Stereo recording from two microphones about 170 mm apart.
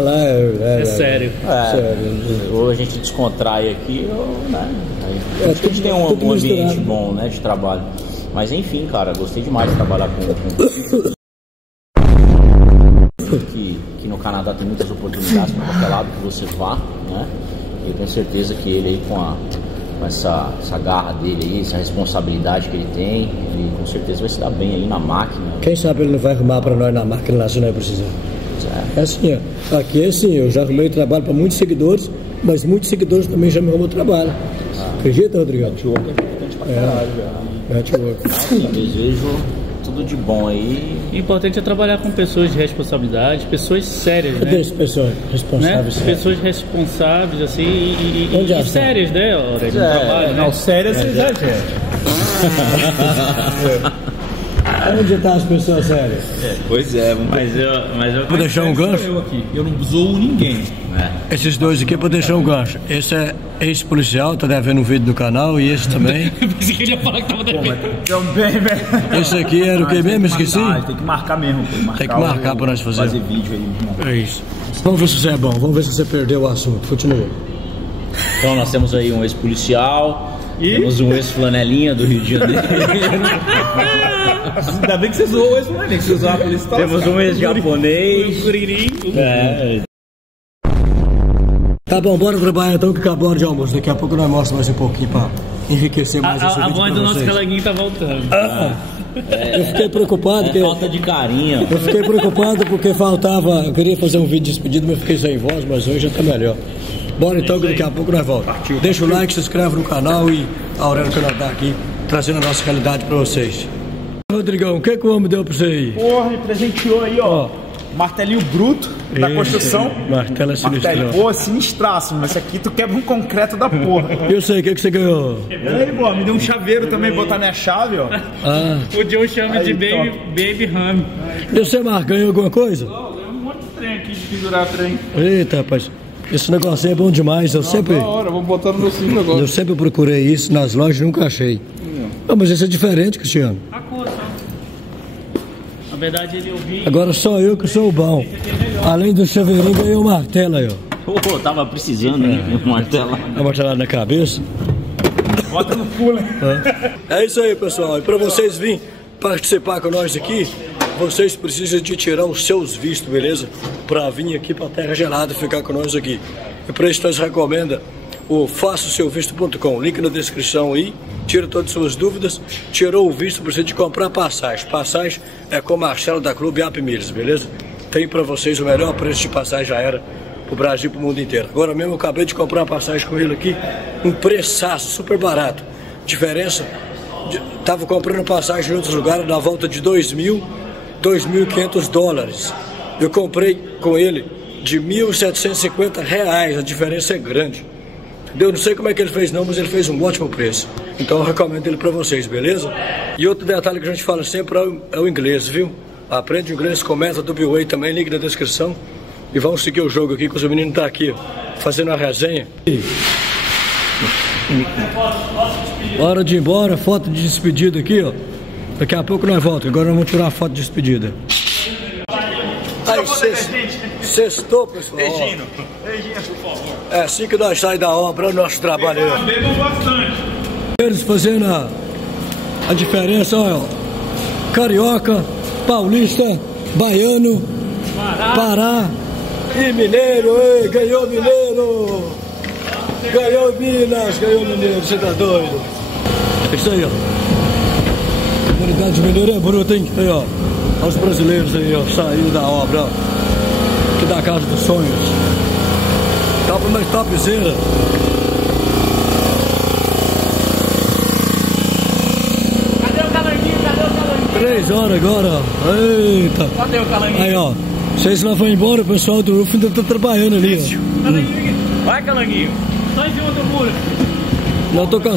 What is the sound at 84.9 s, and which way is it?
A man's voice, 20° left (ahead or behind).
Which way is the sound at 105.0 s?
10° right (ahead or behind).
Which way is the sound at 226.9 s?
Centre (ahead or behind).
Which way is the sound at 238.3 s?
40° right (ahead or behind).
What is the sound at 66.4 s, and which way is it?
Speech, 70° right (ahead or behind).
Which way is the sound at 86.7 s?
5° left (ahead or behind).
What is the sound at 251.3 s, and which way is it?
Speech, 10° right (ahead or behind).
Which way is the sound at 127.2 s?
30° right (ahead or behind).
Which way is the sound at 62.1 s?
5° right (ahead or behind).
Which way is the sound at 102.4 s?
25° right (ahead or behind).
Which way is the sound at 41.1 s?
90° right.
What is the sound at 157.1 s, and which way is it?
A man's voice, centre (ahead or behind).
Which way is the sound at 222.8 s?
5° left (ahead or behind).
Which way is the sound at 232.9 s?
40° right (ahead or behind).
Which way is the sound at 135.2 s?
20° right (ahead or behind).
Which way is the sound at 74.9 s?
25° right (ahead or behind).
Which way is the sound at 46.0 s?
90° right.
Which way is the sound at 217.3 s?
10° right (ahead or behind).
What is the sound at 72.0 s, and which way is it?
A man's voice, centre (ahead or behind).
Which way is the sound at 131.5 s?
30° right (ahead or behind).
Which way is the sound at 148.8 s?
30° right (ahead or behind).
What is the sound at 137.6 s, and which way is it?
A man's voice, 20° right (ahead or behind).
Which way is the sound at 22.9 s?
15° left (ahead or behind).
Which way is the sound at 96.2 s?
80° right.